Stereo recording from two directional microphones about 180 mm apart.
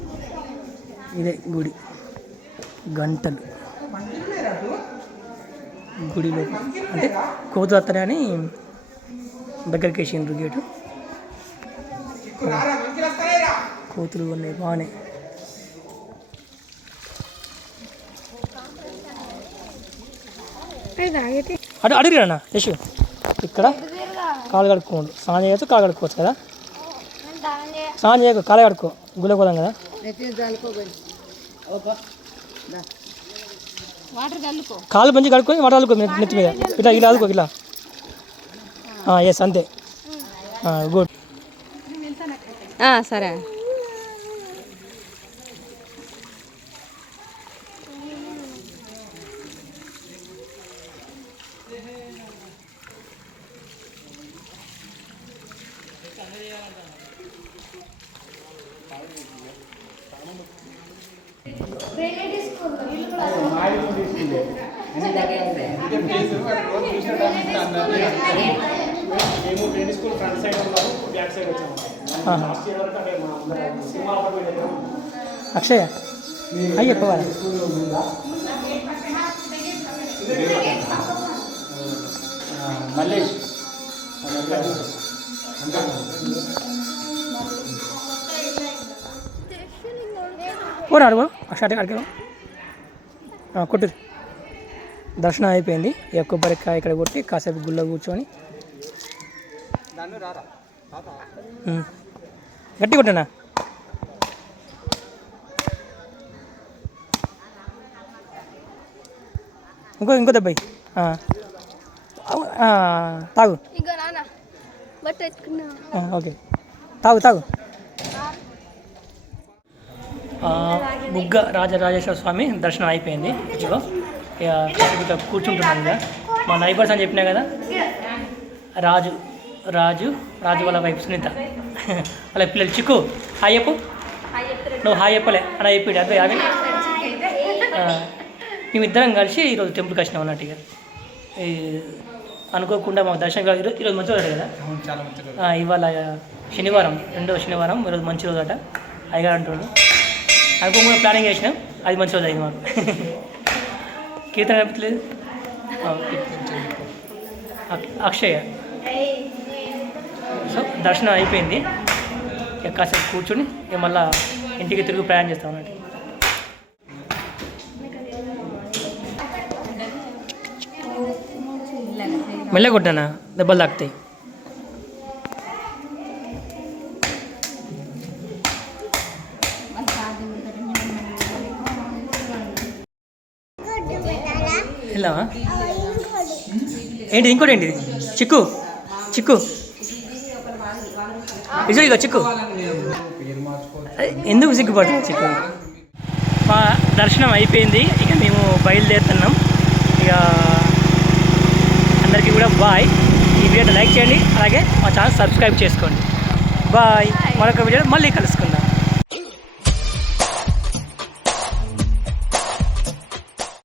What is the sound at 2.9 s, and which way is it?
Speech, 15° left (ahead or behind).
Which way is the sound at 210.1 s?
Centre (ahead or behind).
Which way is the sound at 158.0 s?
10° right (ahead or behind).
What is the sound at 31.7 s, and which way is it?
Speech, 50° right (ahead or behind).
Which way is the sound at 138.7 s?
10° right (ahead or behind).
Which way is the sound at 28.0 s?
30° left (ahead or behind).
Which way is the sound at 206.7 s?
10° left (ahead or behind).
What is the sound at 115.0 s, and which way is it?
Speech, 60° left (ahead or behind).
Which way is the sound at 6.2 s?
10° left (ahead or behind).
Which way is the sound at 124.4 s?
5° right (ahead or behind).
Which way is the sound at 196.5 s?
10° left (ahead or behind).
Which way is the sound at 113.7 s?
55° left (ahead or behind).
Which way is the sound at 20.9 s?
50° left (ahead or behind).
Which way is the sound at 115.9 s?
25° left (ahead or behind).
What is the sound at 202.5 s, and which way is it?
Speech, 10° left (ahead or behind).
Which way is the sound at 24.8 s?
20° left (ahead or behind).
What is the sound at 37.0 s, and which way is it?
Speech, 35° left (ahead or behind).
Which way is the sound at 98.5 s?
35° left (ahead or behind).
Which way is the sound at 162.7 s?
5° right (ahead or behind).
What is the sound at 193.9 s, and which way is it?
Speech, 10° left (ahead or behind).